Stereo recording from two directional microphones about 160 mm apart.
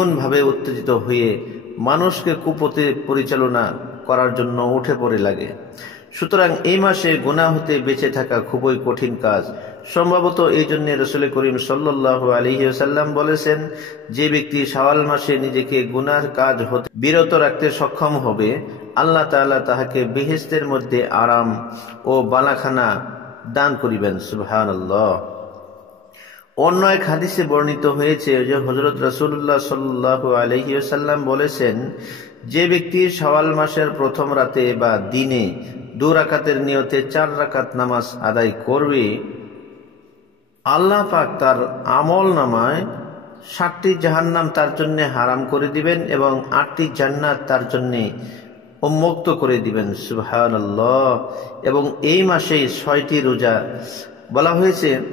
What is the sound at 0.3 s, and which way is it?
A man's voice, 25° left (ahead or behind).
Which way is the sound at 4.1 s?
25° left (ahead or behind).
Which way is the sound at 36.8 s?
25° left (ahead or behind).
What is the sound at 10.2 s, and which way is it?
A man's voice, 25° left (ahead or behind).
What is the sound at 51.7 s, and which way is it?
A man's voice, 25° left (ahead or behind).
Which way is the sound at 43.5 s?
25° left (ahead or behind).